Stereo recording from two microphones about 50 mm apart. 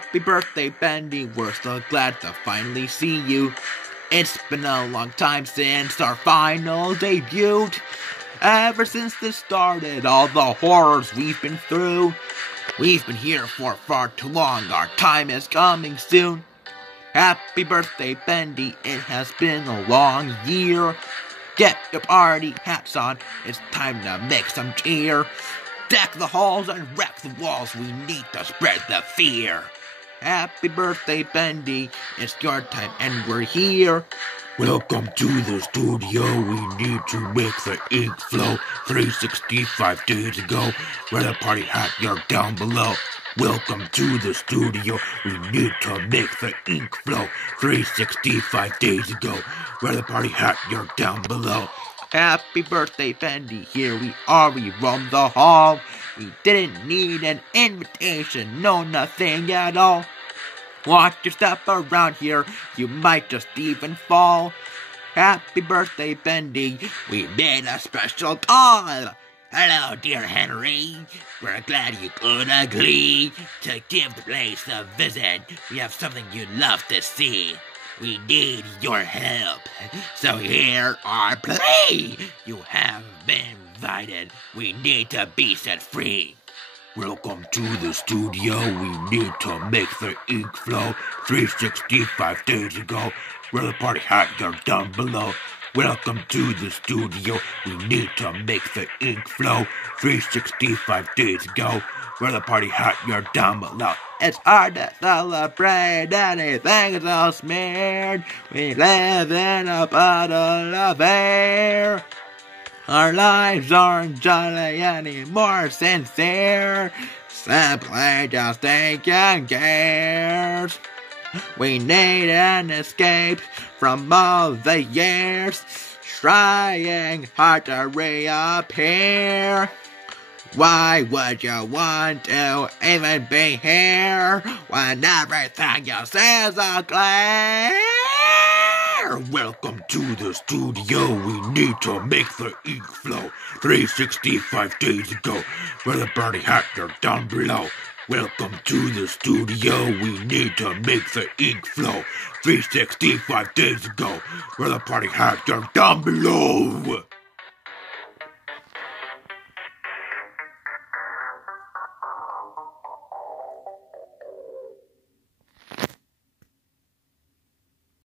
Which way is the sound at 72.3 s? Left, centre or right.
Left.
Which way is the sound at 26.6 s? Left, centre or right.
Left.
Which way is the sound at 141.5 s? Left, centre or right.
Left.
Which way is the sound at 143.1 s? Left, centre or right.
Left.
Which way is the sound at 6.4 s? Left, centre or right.
Left.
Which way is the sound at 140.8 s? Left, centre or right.
Left.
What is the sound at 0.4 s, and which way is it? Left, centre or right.
Speech, left.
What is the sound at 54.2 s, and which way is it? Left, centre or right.
Speech, left.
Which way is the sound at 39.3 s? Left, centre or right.
Left.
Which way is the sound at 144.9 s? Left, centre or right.
Left.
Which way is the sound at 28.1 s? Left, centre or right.
Left.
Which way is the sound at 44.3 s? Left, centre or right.
Left.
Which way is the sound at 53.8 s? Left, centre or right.
Left.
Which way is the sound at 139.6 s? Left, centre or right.
Left.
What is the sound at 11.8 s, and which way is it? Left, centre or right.
Speech, left.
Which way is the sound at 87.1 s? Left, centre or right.
Left.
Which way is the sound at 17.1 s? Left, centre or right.
Left.